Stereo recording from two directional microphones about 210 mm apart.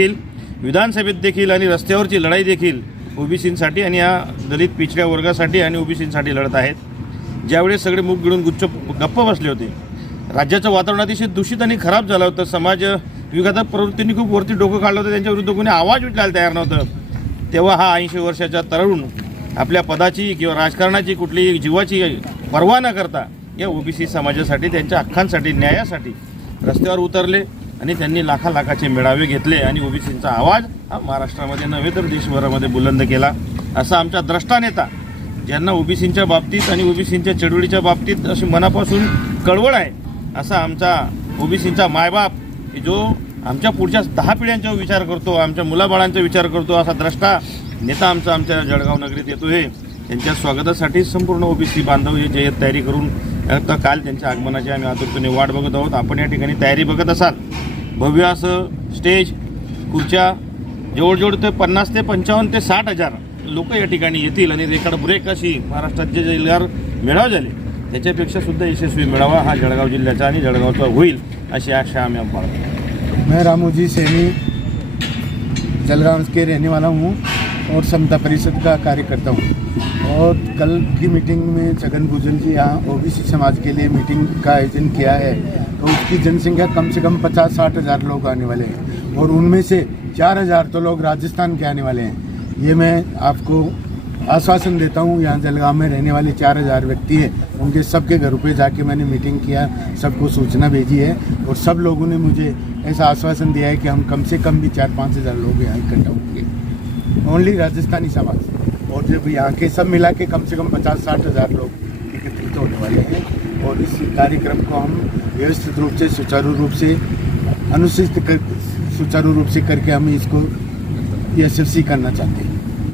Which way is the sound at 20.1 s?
20° right (ahead or behind).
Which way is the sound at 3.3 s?
20° right (ahead or behind).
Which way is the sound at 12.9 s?
5° right (ahead or behind).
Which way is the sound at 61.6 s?
25° right (ahead or behind).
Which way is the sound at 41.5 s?
25° right (ahead or behind).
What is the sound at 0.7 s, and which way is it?
Speech, 20° right (ahead or behind).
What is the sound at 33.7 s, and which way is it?
Speech, 20° right (ahead or behind).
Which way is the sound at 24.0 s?
20° right (ahead or behind).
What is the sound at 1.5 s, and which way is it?
Speech, 20° right (ahead or behind).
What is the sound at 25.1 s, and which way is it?
Speech, centre (ahead or behind).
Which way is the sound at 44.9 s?
Centre (ahead or behind).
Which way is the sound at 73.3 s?
20° right (ahead or behind).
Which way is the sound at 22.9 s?
5° right (ahead or behind).